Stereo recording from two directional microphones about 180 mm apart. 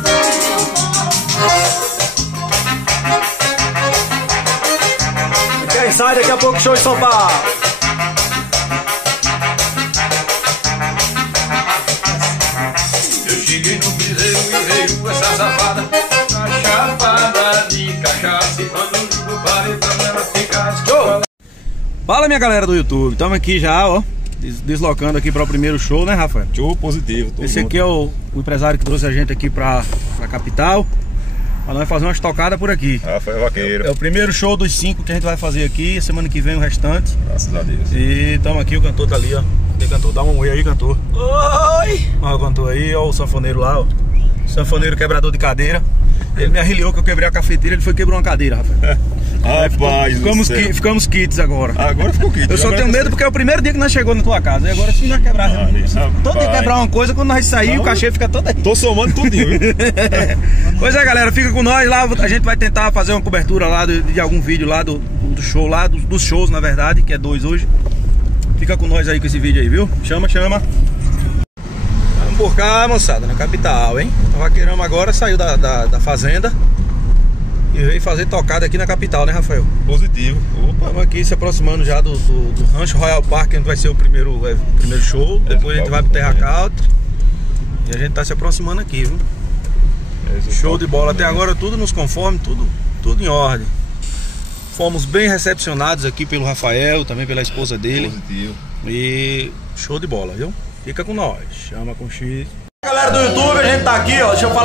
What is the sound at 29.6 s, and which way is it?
Speech, 10° left (ahead or behind).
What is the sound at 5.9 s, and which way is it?
Music, 10° left (ahead or behind).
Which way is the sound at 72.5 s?
5° right (ahead or behind).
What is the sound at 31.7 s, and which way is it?
Speech, 10° left (ahead or behind).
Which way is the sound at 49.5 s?
25° right (ahead or behind).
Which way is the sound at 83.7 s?
5° right (ahead or behind).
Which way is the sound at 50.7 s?
5° left (ahead or behind).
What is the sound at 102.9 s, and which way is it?
Speech, 5° left (ahead or behind).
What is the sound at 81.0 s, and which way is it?
Speech, 10° left (ahead or behind).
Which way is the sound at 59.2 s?
Centre (ahead or behind).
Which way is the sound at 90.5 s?
15° right (ahead or behind).